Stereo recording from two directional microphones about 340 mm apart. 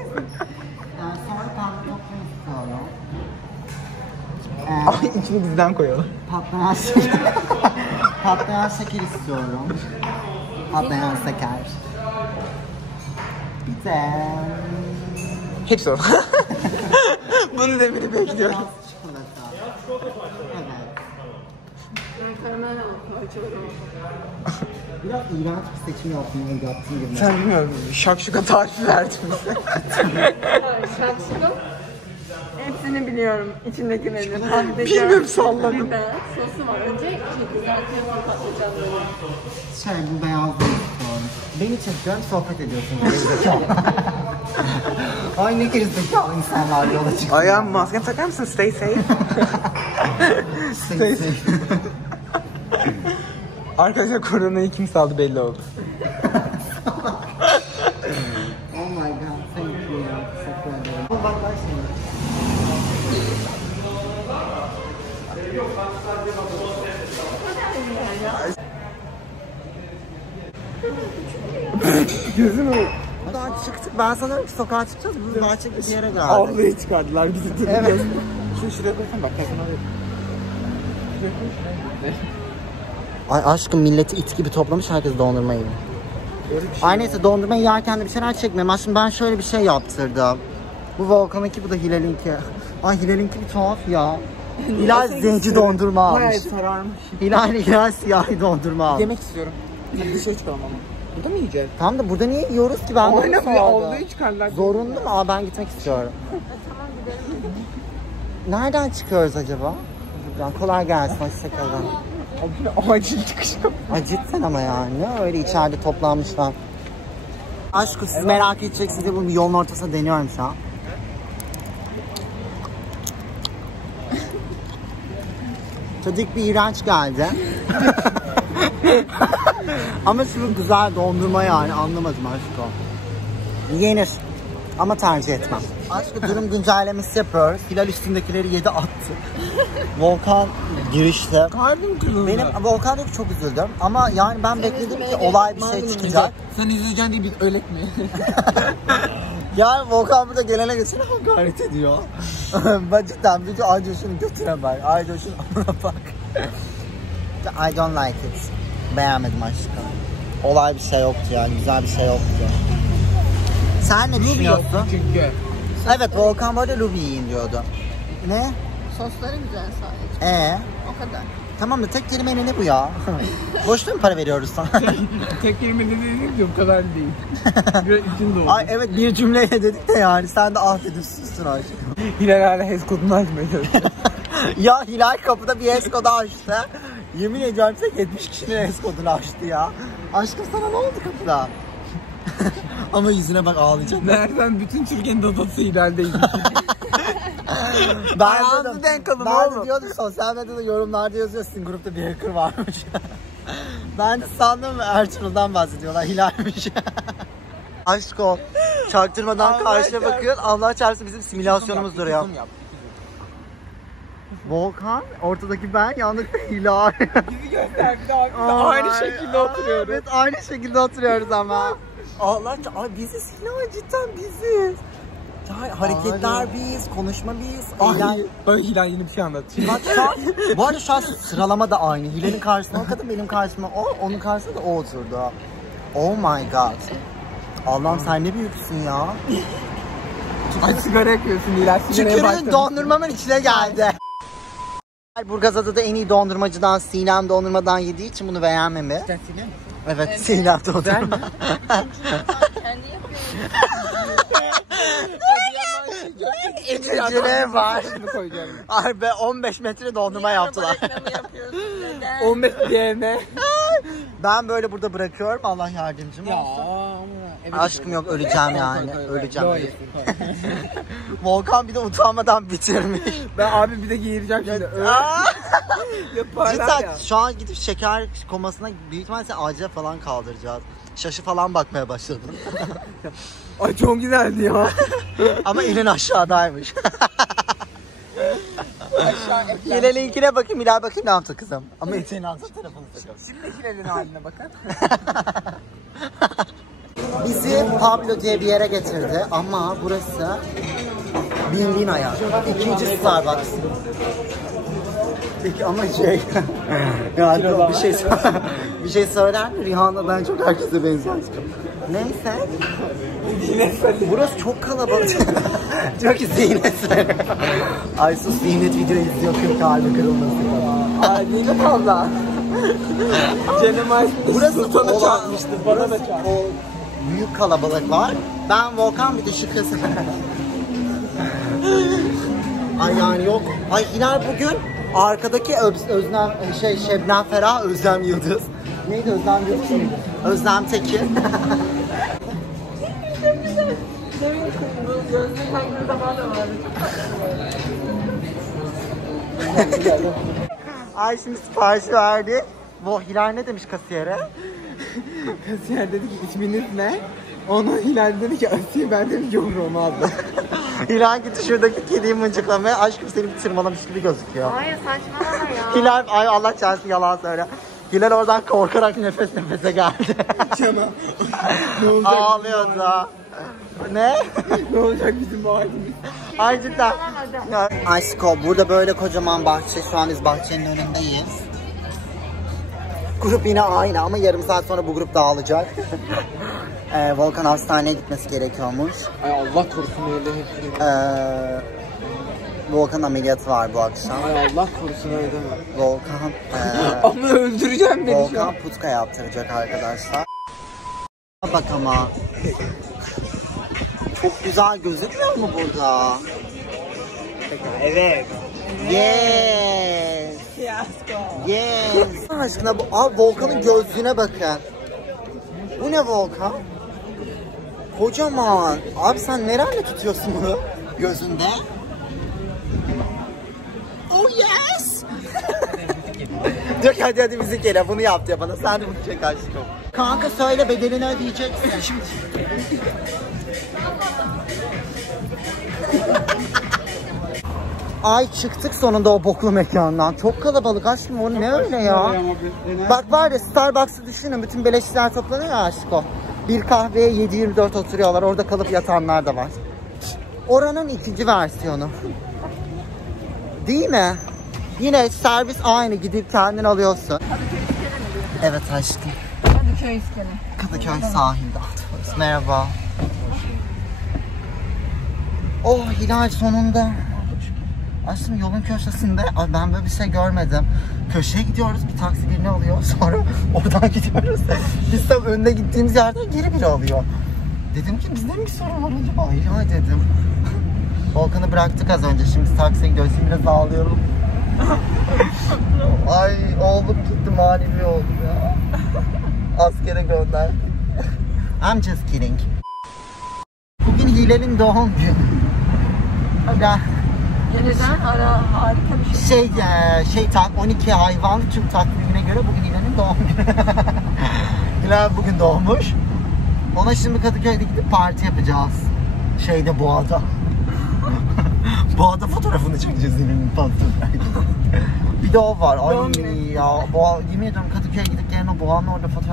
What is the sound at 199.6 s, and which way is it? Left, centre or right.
A man's voice, centre.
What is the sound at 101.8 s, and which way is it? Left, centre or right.
Speech, centre.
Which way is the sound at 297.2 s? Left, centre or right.
Centre.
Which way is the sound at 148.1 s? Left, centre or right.
Centre.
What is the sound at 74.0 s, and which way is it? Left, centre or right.
Speech, centre.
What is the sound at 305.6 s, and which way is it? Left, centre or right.
Speech, centre.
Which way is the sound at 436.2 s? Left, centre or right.
Centre.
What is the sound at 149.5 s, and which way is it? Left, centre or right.
Speech, centre.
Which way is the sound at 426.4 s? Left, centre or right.
Centre.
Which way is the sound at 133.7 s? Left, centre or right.
Centre.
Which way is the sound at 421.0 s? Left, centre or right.
Centre.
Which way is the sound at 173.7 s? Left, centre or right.
Centre.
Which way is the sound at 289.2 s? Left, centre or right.
Centre.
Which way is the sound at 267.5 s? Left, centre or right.
Centre.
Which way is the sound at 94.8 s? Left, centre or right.
Centre.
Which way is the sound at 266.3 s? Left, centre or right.
Centre.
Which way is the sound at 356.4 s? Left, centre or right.
Centre.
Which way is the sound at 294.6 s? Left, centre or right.
Centre.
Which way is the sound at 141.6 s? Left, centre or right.
Centre.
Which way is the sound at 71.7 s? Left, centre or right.
Centre.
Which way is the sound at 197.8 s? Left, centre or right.
Left.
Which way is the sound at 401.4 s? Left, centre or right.
Centre.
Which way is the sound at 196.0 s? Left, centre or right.
Centre.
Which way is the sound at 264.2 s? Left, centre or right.
Centre.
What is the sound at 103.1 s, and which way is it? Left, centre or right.
Speech, right.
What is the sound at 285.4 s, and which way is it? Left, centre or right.
Speech, centre.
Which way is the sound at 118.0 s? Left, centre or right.
Centre.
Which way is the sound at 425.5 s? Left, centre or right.
Centre.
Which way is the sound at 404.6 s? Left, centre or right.
Centre.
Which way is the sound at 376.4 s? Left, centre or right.
Centre.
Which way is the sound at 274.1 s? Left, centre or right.
Centre.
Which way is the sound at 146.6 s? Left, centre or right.
Centre.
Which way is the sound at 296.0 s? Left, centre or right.
Centre.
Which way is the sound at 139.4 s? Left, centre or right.
Right.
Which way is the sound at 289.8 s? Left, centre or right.
Centre.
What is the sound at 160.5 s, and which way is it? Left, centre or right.
Speech, centre.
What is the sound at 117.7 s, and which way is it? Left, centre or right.
Speech, centre.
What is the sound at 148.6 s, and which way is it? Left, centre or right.
Speech, centre.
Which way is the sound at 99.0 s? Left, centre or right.
Centre.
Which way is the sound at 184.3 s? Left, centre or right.
Centre.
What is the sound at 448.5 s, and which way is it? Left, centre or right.
Speech, centre.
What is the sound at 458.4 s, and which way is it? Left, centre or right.
Speech, centre.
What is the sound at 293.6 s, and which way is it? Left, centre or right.
Speech, centre.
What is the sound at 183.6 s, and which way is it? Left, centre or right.
Speech, right.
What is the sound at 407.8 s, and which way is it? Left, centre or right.
Speech, centre.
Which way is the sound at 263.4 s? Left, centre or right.
Centre.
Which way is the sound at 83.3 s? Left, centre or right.
Centre.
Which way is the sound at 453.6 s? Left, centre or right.
Centre.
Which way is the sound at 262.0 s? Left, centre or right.
Centre.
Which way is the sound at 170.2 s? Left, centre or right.
Centre.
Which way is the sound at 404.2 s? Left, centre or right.
Right.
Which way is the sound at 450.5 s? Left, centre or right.
Centre.